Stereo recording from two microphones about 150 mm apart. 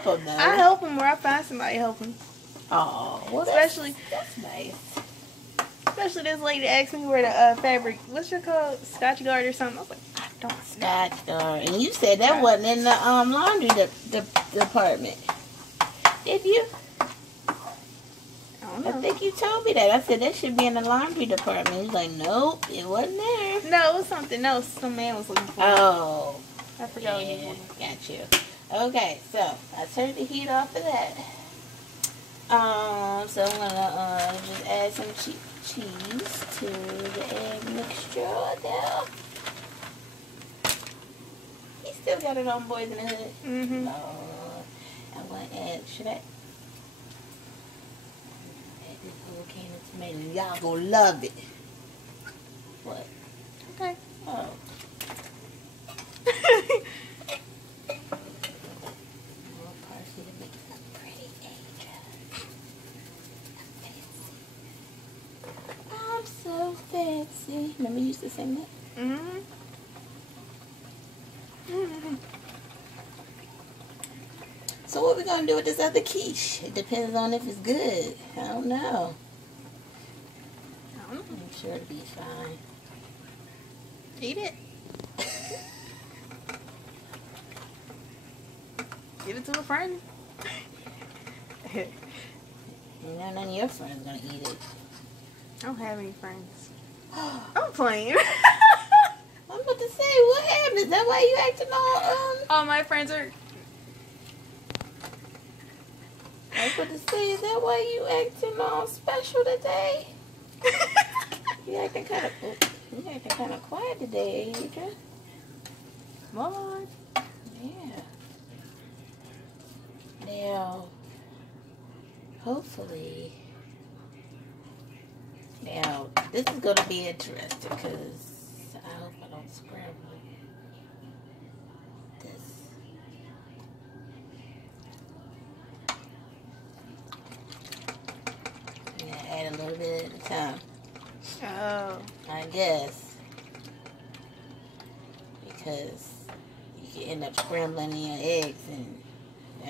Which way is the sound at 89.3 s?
5° left (ahead or behind).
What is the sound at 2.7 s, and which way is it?
Speech, 35° left (ahead or behind).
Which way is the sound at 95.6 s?
5° left (ahead or behind).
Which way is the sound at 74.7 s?
40° left (ahead or behind).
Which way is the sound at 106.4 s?
5° left (ahead or behind).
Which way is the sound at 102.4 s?
5° left (ahead or behind).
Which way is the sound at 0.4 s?
Centre (ahead or behind).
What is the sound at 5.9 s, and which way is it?
Speech, 5° right (ahead or behind).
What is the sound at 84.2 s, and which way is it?
Speech, 5° left (ahead or behind).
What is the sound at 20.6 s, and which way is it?
Speech, 45° left (ahead or behind).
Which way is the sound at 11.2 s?
35° left (ahead or behind).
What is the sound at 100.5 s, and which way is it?
Speech, 45° left (ahead or behind).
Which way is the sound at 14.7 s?
35° left (ahead or behind).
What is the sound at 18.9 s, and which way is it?
A woman's voice, 30° left (ahead or behind).